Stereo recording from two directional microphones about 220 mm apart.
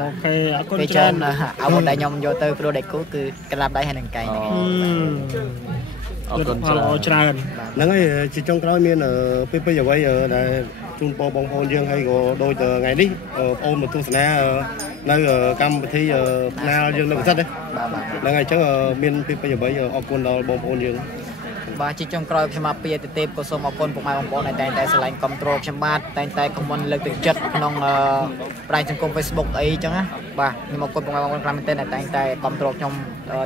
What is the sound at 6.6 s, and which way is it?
Speech, 20° left (ahead or behind).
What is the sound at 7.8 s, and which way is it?
A man's voice, 35° left (ahead or behind).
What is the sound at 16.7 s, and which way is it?
Speech, 35° left (ahead or behind).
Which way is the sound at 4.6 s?
20° left (ahead or behind).